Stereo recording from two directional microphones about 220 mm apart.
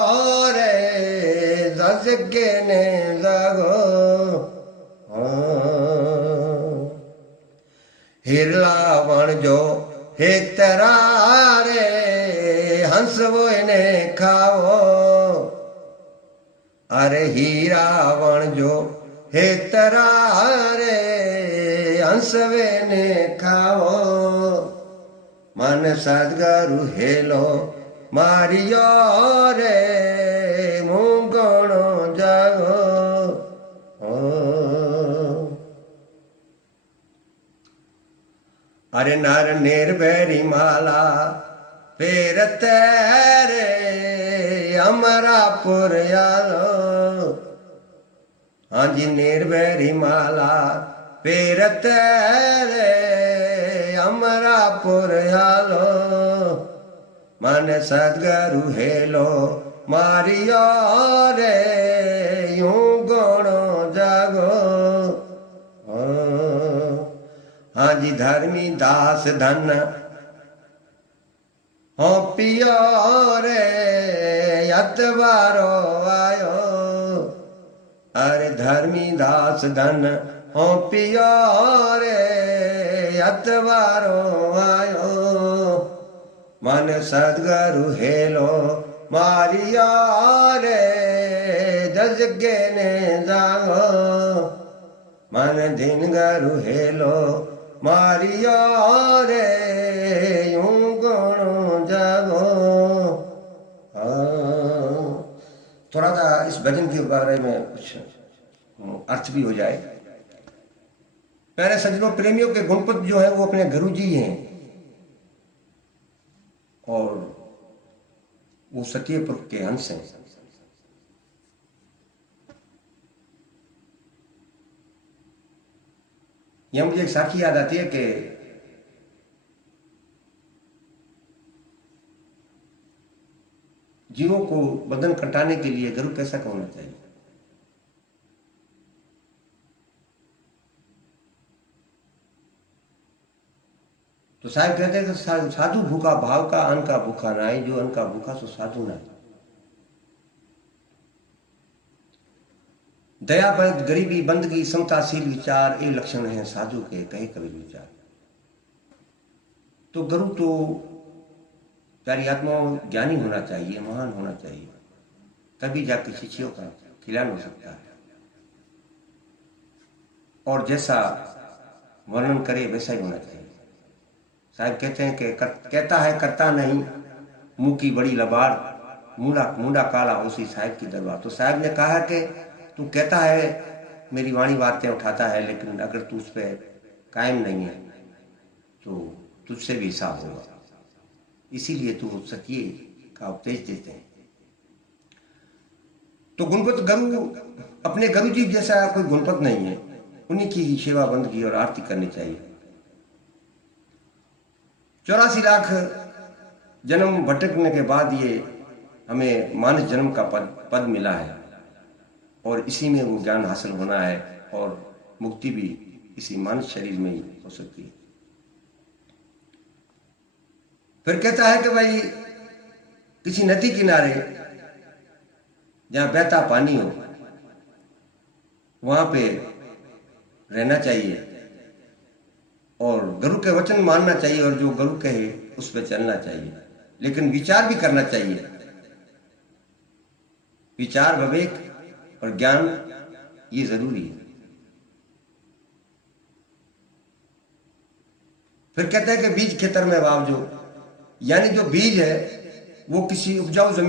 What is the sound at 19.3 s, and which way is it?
Mantra, 50° right (ahead or behind).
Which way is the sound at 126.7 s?
45° right (ahead or behind).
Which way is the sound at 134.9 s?
45° right (ahead or behind).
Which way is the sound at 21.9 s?
50° right (ahead or behind).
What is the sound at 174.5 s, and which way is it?
Speech, 45° right (ahead or behind).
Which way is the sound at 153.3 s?
50° right (ahead or behind).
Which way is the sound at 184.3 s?
45° right (ahead or behind).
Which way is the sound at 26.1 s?
55° right (ahead or behind).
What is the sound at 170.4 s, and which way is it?
Speech, 45° right (ahead or behind).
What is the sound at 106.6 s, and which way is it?
A man's voice, 40° right (ahead or behind).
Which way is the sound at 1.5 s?
50° right (ahead or behind).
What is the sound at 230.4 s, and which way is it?
A man's voice, 50° right (ahead or behind).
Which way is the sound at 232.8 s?
50° right (ahead or behind).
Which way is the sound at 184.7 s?
45° right (ahead or behind).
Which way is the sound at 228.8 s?
50° right (ahead or behind).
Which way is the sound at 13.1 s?
50° right (ahead or behind).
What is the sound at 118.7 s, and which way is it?
A man's voice, 45° right (ahead or behind).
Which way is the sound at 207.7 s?
50° right (ahead or behind).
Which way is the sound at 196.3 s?
45° right (ahead or behind).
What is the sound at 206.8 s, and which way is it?
A man's voice, 50° right (ahead or behind).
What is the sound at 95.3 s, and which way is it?
A man's voice, 50° right (ahead or behind).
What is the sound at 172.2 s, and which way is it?
Speech, 45° right (ahead or behind).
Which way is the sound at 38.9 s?
55° right (ahead or behind).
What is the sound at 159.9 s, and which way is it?
A man's voice, 50° right (ahead or behind).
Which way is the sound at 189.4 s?
45° right (ahead or behind).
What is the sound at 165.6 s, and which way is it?
Speech, 45° right (ahead or behind).